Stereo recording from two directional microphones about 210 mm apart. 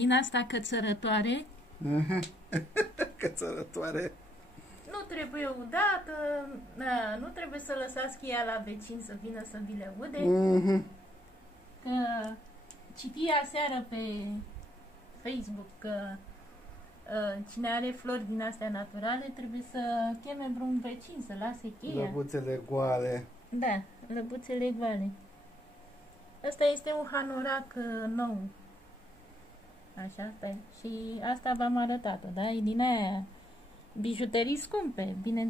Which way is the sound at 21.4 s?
10° left (ahead or behind).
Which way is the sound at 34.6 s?
10° left (ahead or behind).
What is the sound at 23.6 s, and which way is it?
Speech, 35° left (ahead or behind).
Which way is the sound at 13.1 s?
25° left (ahead or behind).